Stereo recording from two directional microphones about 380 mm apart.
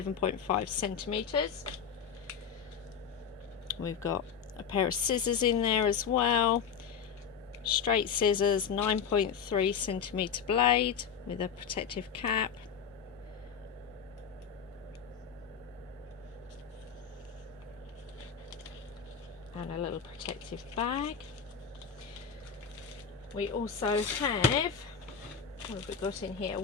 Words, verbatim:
seven point five centimeters. We've got a pair of scissors in there as well. Straight scissors, nine point three centimeter blade with a protective cap. And a little protective bag. We also have, what have we got in here?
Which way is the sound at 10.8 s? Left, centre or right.
Left.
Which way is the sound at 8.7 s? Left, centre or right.
Left.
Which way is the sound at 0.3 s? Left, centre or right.
Left.